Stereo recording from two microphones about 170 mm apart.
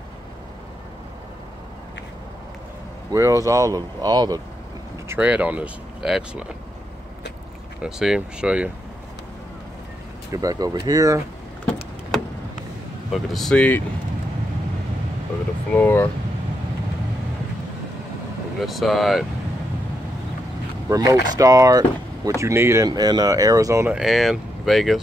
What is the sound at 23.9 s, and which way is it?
Speech, centre (ahead or behind).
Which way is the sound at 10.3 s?
20° right (ahead or behind).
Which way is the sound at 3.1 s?
20° right (ahead or behind).